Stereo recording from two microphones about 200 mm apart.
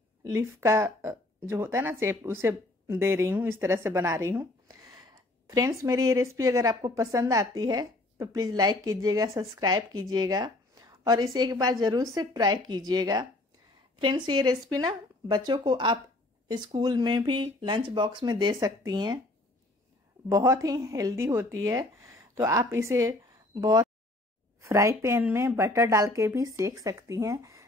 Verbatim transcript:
Leaf का जो होता है ना शेप, उसे दे रही हूँ, इस तरह से बना रही हूँ। फ्रेंड्स, मेरी ये रेसिपी अगर आपको पसंद आती है तो प्लीज़ लाइक कीजिएगा, सब्सक्राइब कीजिएगा और इसे एक बार ज़रूर से ट्राई कीजिएगा। फ्रेंड्स, ये रेसिपी ना बच्चों को आप स्कूल में भी लंच बॉक्स में दे सकती हैं, बहुत ही हेल्दी होती है। तो आप इसे बहुत फ्राई पैन में बटर डाल के भी सेक सकती हैं।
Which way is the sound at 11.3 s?
20° right (ahead or behind).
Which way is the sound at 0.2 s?
15° right (ahead or behind).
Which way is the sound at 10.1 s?
20° right (ahead or behind).